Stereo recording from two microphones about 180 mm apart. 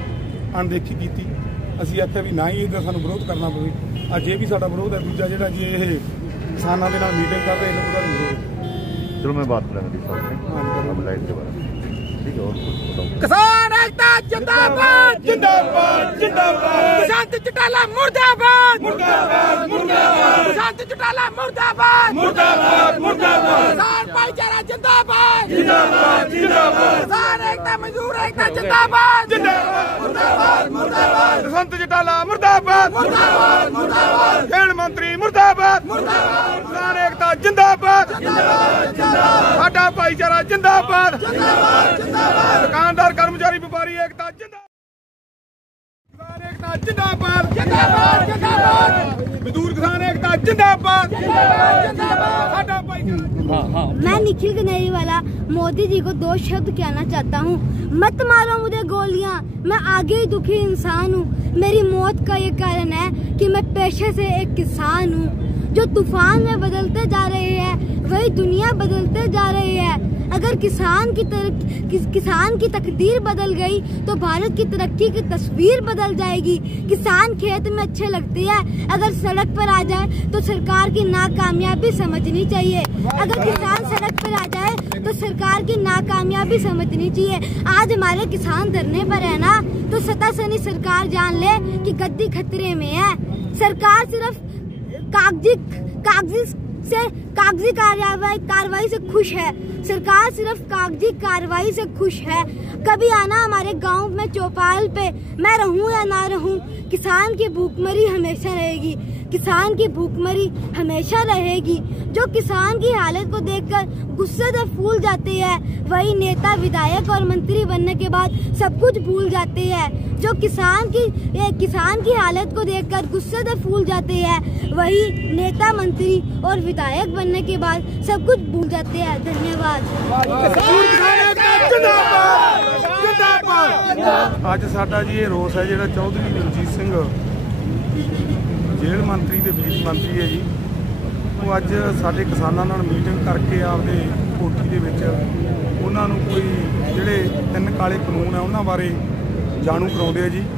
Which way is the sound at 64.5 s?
5° right (ahead or behind).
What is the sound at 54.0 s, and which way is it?
Speech, 5° right (ahead or behind).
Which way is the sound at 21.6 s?
15° left (ahead or behind).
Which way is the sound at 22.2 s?
45° right (ahead or behind).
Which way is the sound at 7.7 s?
55° left (ahead or behind).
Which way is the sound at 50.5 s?
5° right (ahead or behind).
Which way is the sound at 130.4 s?
45° left (ahead or behind).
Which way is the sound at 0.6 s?
25° right (ahead or behind).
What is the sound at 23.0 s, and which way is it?
Battle cry, 35° right (ahead or behind).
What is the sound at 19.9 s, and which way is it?
Battle cry, 60° right (ahead or behind).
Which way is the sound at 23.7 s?
30° left (ahead or behind).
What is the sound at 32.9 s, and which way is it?
Speech, 20° left (ahead or behind).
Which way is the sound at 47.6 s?
5° left (ahead or behind).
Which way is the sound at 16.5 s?
45° right (ahead or behind).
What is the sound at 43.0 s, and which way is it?
Vehicle, 5° left (ahead or behind).